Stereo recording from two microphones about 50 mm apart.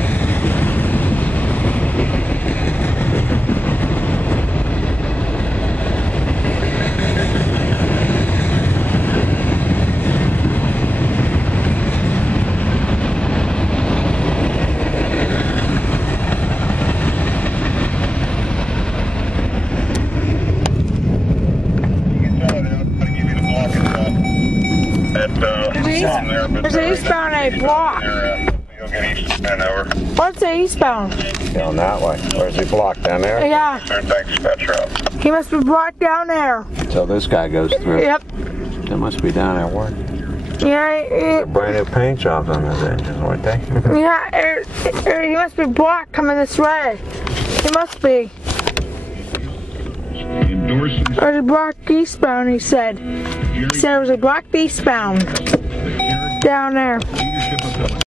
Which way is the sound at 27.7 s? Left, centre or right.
Left.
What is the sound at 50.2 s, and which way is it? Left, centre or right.
Music, left.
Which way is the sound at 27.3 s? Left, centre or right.
Left.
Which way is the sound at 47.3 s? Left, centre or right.
Centre.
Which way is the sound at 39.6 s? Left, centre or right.
Centre.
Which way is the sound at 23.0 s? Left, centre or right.
Centre.